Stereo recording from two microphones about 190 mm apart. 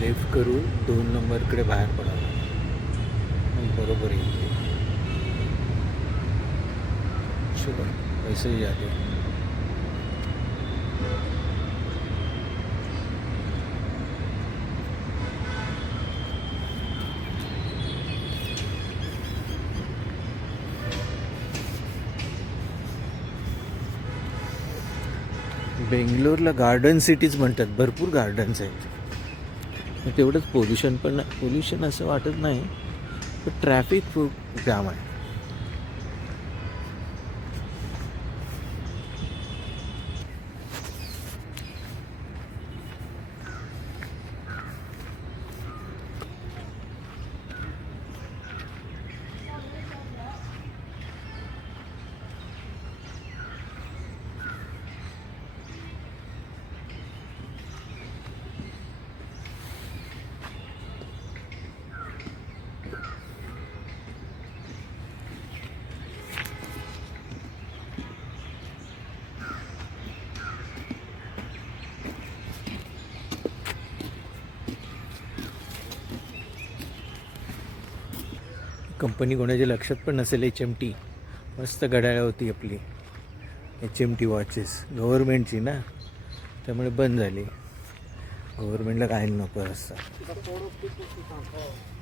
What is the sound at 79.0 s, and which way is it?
Speech, 5° left (ahead or behind).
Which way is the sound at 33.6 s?
25° left (ahead or behind).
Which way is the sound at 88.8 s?
10° left (ahead or behind).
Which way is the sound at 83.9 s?
10° left (ahead or behind).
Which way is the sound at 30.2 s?
25° left (ahead or behind).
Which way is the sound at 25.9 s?
20° left (ahead or behind).